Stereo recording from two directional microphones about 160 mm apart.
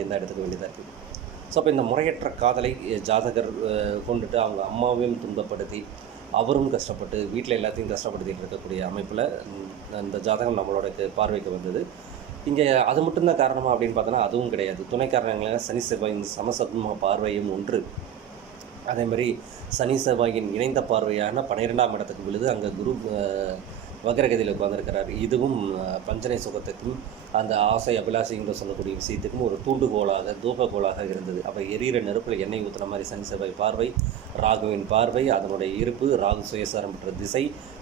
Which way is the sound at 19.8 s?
40° right (ahead or behind).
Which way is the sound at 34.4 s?
40° right (ahead or behind).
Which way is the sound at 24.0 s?
40° right (ahead or behind).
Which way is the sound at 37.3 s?
40° right (ahead or behind).